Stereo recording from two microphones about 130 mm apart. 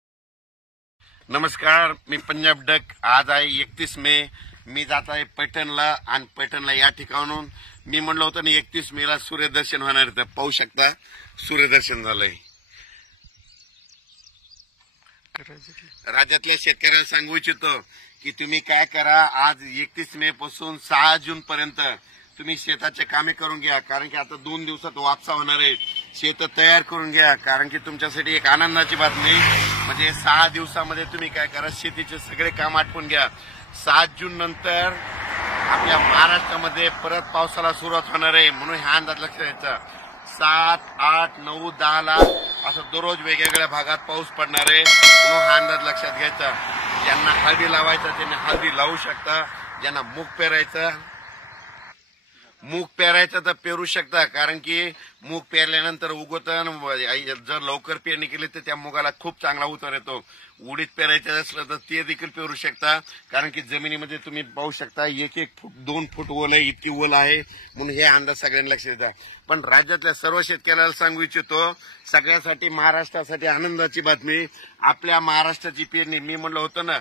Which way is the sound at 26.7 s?
30° left (ahead or behind).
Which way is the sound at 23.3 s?
30° left (ahead or behind).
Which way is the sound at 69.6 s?
40° left (ahead or behind).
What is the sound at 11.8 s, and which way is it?
Speech, 80° right.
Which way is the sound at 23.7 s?
45° left (ahead or behind).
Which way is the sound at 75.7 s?
35° left (ahead or behind).